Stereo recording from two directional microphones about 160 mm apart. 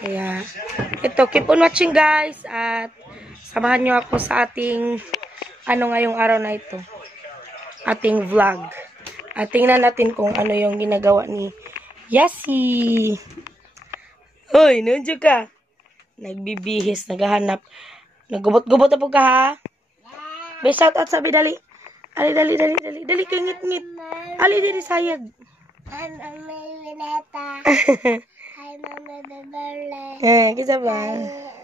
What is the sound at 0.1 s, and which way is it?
Drawer open or close, 10° right (ahead or behind).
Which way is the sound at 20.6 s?
10° right (ahead or behind).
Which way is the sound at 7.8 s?
10° right (ahead or behind).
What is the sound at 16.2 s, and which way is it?
Speech, 5° left (ahead or behind).